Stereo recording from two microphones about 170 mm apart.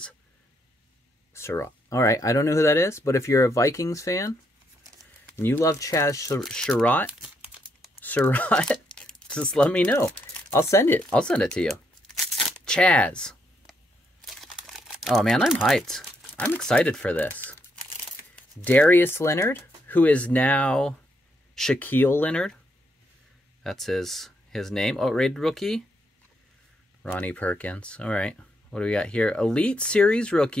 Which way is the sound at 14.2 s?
Centre (ahead or behind).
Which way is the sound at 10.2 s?
15° left (ahead or behind).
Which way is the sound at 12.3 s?
Centre (ahead or behind).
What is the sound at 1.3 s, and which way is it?
Speech, 15° left (ahead or behind).